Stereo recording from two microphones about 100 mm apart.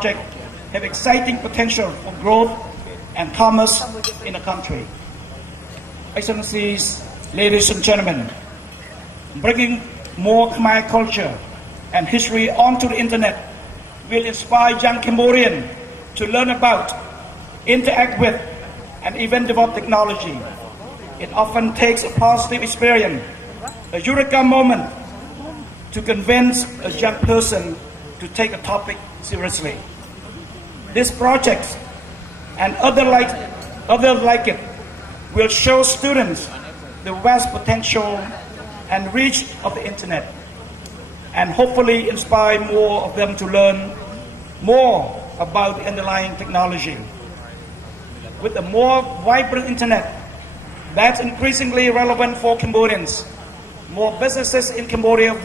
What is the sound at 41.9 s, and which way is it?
A man's voice, 20° right (ahead or behind).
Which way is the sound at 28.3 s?
20° left (ahead or behind).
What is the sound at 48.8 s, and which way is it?
A man's voice, 20° right (ahead or behind).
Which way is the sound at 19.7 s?
15° left (ahead or behind).